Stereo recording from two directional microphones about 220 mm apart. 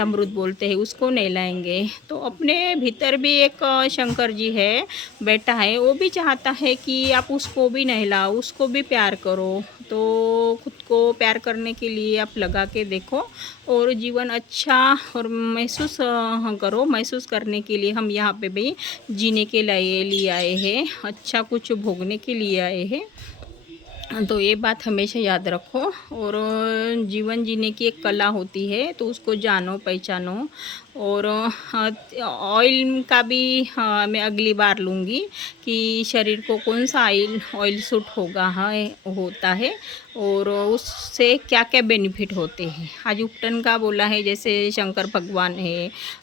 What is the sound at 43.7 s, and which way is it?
Speech, 25° left (ahead or behind).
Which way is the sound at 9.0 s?
25° left (ahead or behind).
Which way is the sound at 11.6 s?
Centre (ahead or behind).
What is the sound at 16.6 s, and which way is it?
Speech, 20° left (ahead or behind).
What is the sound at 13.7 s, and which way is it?
Speech, 20° left (ahead or behind).